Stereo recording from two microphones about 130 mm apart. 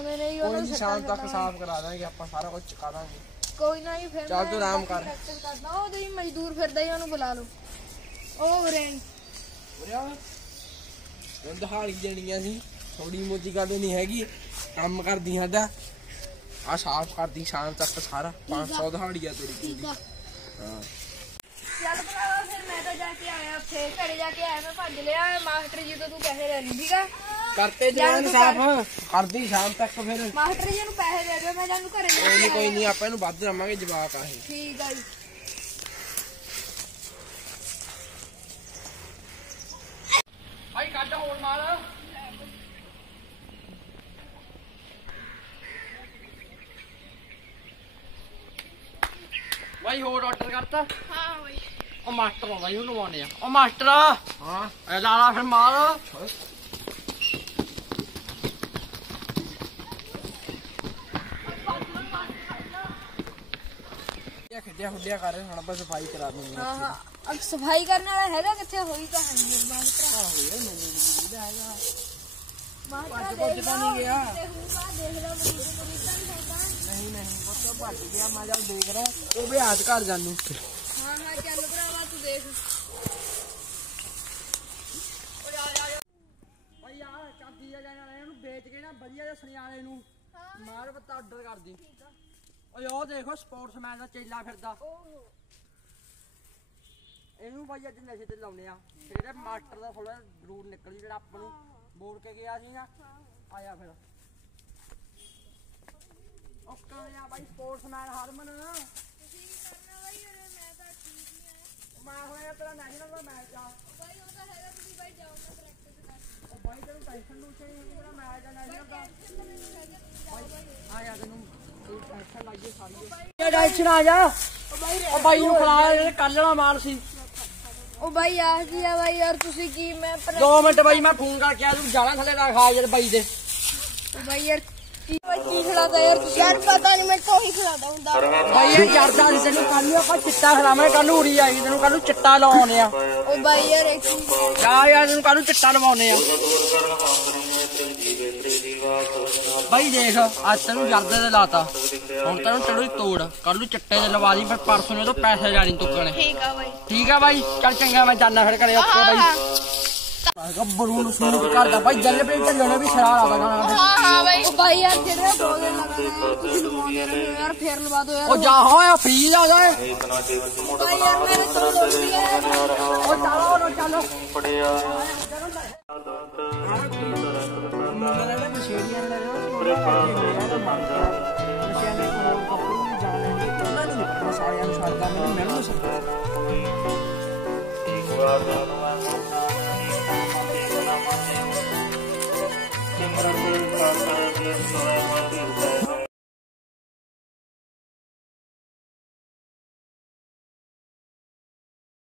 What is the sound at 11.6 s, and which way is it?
Speech, 50° right (ahead or behind).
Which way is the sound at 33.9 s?
65° left (ahead or behind).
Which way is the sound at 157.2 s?
20° left (ahead or behind).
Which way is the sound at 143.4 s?
50° left (ahead or behind).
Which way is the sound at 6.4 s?
15° right (ahead or behind).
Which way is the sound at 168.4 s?
30° right (ahead or behind).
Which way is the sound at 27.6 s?
55° right (ahead or behind).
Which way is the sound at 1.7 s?
15° left (ahead or behind).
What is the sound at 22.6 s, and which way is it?
Music, 10° left (ahead or behind).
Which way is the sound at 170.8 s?
15° left (ahead or behind).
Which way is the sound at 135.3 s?
20° left (ahead or behind).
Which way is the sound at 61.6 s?
30° right (ahead or behind).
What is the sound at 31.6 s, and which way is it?
Speech, 35° right (ahead or behind).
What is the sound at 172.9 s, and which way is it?
Speech, centre (ahead or behind).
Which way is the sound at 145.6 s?
55° right (ahead or behind).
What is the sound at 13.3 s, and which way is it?
Speech, 50° right (ahead or behind).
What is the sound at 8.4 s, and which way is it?
Speech, 80° right.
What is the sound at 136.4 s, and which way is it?
Speech, 25° right (ahead or behind).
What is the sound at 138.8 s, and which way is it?
Speech, 90° left.